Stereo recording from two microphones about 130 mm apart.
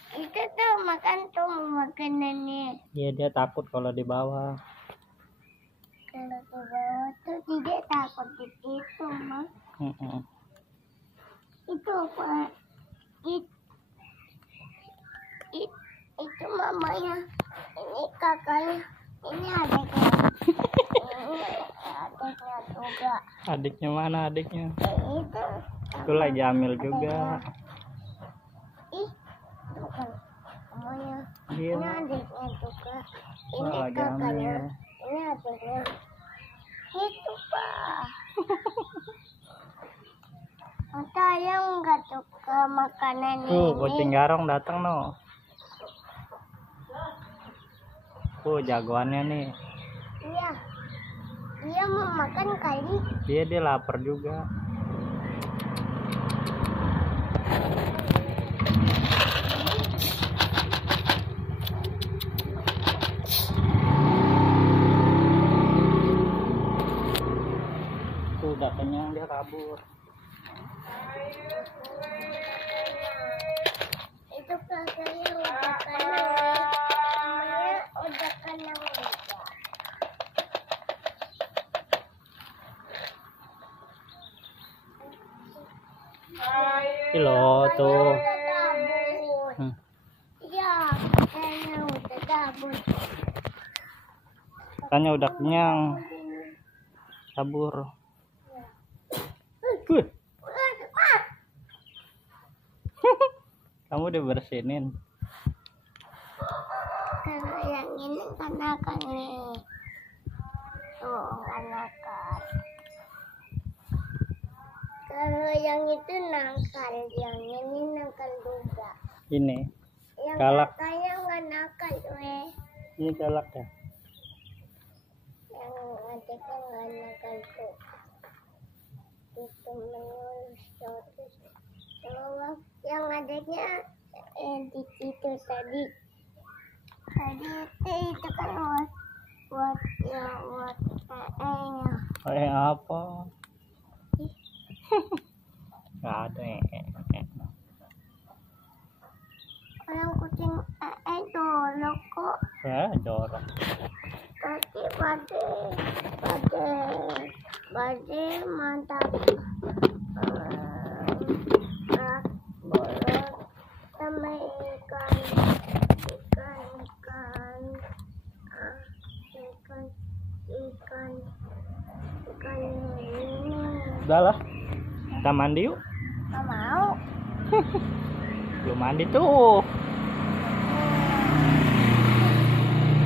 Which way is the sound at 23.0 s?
5° right (ahead or behind).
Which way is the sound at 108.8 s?
Centre (ahead or behind).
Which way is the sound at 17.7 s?
10° left (ahead or behind).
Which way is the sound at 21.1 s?
Centre (ahead or behind).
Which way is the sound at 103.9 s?
15° left (ahead or behind).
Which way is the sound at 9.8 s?
Centre (ahead or behind).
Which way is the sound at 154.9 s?
25° right (ahead or behind).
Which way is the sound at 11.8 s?
40° right (ahead or behind).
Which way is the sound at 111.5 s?
Centre (ahead or behind).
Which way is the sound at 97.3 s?
5° left (ahead or behind).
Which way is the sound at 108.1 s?
Centre (ahead or behind).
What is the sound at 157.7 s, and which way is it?
Child singing, 15° right (ahead or behind).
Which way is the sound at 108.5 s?
10° left (ahead or behind).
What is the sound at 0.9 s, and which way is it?
Child singing, 45° right (ahead or behind).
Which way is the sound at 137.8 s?
Centre (ahead or behind).